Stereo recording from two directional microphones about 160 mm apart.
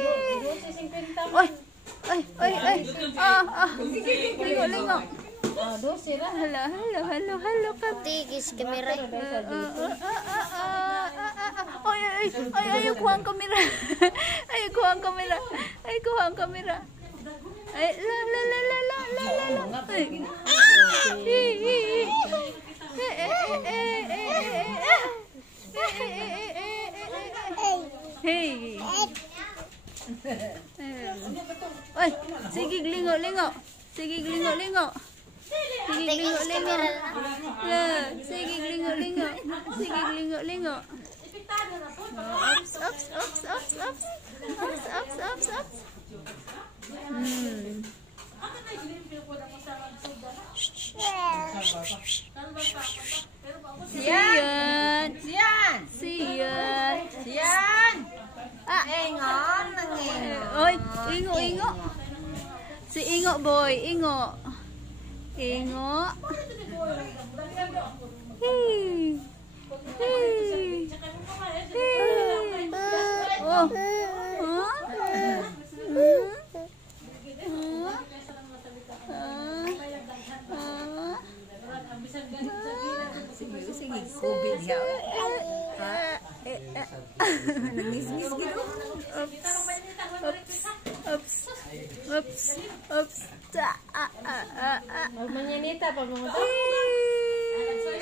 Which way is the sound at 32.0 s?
5° left (ahead or behind).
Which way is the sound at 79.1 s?
25° left (ahead or behind).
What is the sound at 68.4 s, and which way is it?
Speech, 15° left (ahead or behind).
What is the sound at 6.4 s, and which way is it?
A child's voice, 10° left (ahead or behind).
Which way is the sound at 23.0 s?
5° left (ahead or behind).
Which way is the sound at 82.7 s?
20° left (ahead or behind).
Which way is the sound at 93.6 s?
10° left (ahead or behind).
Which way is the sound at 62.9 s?
10° left (ahead or behind).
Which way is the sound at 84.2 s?
20° left (ahead or behind).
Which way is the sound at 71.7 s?
10° left (ahead or behind).